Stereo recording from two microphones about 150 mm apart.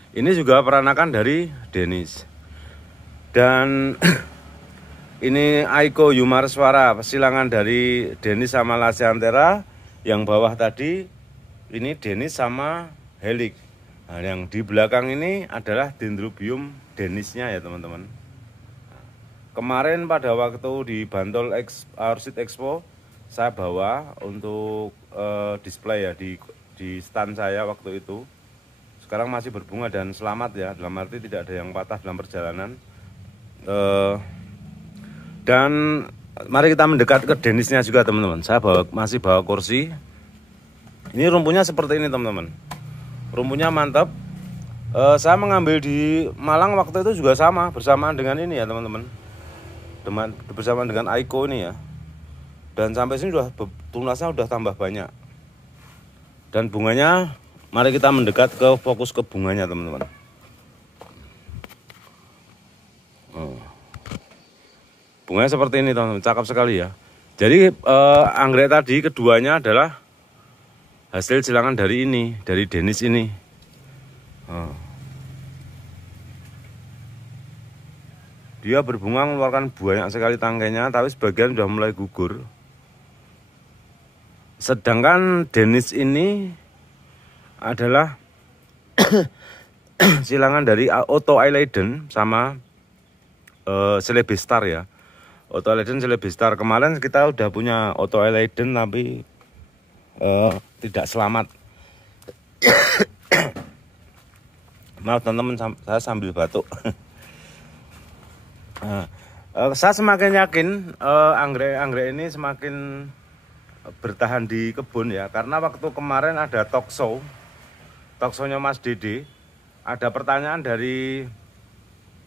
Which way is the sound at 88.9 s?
30° left (ahead or behind).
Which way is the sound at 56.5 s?
15° left (ahead or behind).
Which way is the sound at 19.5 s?
10° right (ahead or behind).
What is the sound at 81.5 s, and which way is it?
Speech, 20° left (ahead or behind).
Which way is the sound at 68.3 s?
10° left (ahead or behind).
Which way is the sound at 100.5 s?
45° left (ahead or behind).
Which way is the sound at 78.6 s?
15° left (ahead or behind).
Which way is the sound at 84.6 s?
15° left (ahead or behind).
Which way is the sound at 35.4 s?
10° left (ahead or behind).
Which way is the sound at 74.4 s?
20° left (ahead or behind).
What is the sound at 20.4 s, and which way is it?
Speech, 10° right (ahead or behind).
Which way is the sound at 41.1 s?
25° left (ahead or behind).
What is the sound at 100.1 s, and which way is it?
Speech, 65° left (ahead or behind).